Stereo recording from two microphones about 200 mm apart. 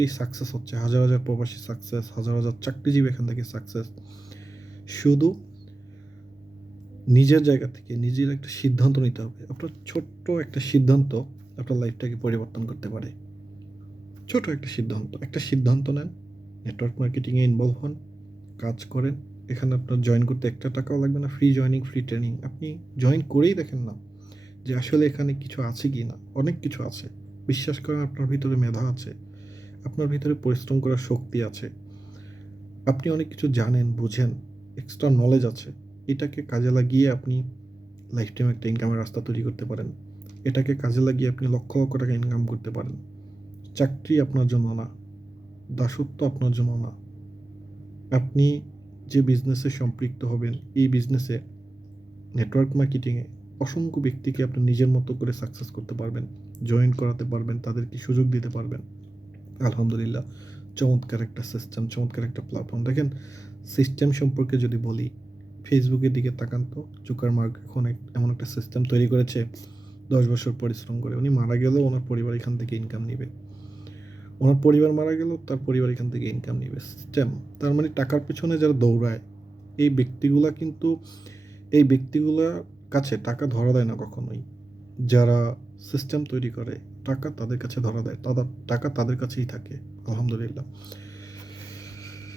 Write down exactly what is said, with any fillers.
Success হচ্ছে, হাজার হাজার প্রবাসী সাকসেস, হাজার হাজার চাকরিজীবী এখান থেকে সাকসেস। শুধু নিজের জায়গা থেকে নিজের একটা সিদ্ধান্ত নিতে হবে। আপনার ছোট্ট একটা সিদ্ধান্ত আপনার লাইফটাকে পরিবর্তন করতে পারে। ছোট একটা সিদ্ধান্ত, একটা সিদ্ধান্ত নেন, নেটওয়ার্ক মার্কেটিংয়ে ইনভলভ হন, কাজ করেন। এখানে আপনার জয়েন করতে একটা টাকাও লাগবে না, ফ্রি জয়নিং, ফ্রি ট্রেনিং। আপনি জয়েন করেই দেখেন না যে আসলে এখানে কিছু আছে কি না। অনেক কিছু আছে, বিশ্বাস করেন। আপনার ভিতরে মেধা আছে, আপনার ভিতরে পরিশ্রম করার শক্তি আছে, আপনি অনেক কিছু জানেন, বুঝেন, এক্সট্রা নলেজ আছে। এটাকে কাজে লাগিয়ে আপনি লাইফ টাইম একটা ইনকামের রাস্তা তৈরি করতে পারেন। এটাকে কাজে লাগিয়ে আপনি লক্ষ লক্ষ টাকা ইনকাম করতে পারেন। চাকরি আপনার জন্য না, দাসত্ব আপনার জন্য না। আপনি যে বিজনেসে সম্পৃক্ত হবেন, এই বিজনেসে নেটওয়ার্ক মার্কেটিংয়ে অসংখ্য ব্যক্তিকে আপনি নিজের মতো করে সাকসেস করতে পারবেন, জয়েন করাতে পারবেন, তাদেরকে সুযোগ দিতে পারবেন। আলহামদুলিল্লাহ, চমৎকার একটা সিস্টেম, চমৎকার একটা প্ল্যাটফর্ম। দেখেন, সিস্টেম সম্পর্কে যদি বলি, ফেসবুকের দিকে তাকান তো, জুকারবার্গ এখন এমন একটা সিস্টেম তৈরি করেছে, দশ বছর পরিশ্রম করে। উনি মারা গেলেও ওনার পরিবার এখান থেকে ইনকাম নেবে, ওনার পরিবার মারা গেলেও তার পরিবার এখান থেকে ইনকাম নেবে। সিস্টেম, তার মানে টাকার পেছনে যারা দৌড়ায় এই ব্যক্তিগুলা কিন্তু এই ব্যক্তিগুলার কাছে টাকা ধরা দেয় না কখনোই। যারা সিস্টেম তৈরি করে টাকা তাদের কাছে ধরা দেয়, তাদের টাকা তাদের কাছেই থাকে। আলহামদুলিল্লাহ।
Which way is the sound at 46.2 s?
20° left (ahead or behind).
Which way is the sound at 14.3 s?
20° left (ahead or behind).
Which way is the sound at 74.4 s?
20° left (ahead or behind).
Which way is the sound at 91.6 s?
15° left (ahead or behind).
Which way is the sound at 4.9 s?
15° left (ahead or behind).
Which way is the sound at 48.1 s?
15° left (ahead or behind).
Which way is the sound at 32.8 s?
15° left (ahead or behind).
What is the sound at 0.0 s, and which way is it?
Speech, 15° left (ahead or behind).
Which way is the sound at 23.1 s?
20° left (ahead or behind).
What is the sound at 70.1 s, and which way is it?
Speech, 15° left (ahead or behind).